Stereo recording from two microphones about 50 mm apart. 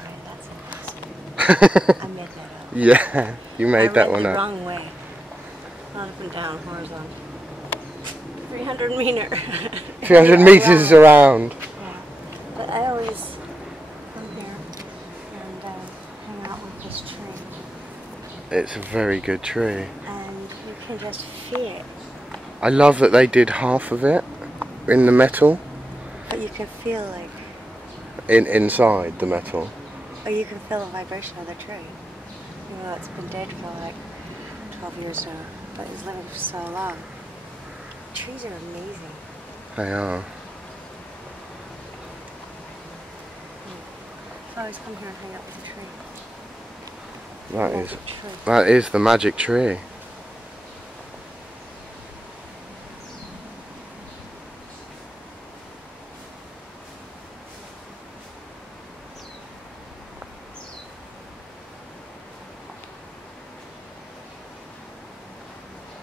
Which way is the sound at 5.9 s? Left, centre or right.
Right.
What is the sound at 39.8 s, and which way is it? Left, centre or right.
Speech, right.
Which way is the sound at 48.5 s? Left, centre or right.
Centre.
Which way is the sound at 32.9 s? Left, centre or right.
Right.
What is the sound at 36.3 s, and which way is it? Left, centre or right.
Speech, right.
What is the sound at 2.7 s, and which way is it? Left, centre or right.
Speech, right.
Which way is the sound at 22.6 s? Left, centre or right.
Centre.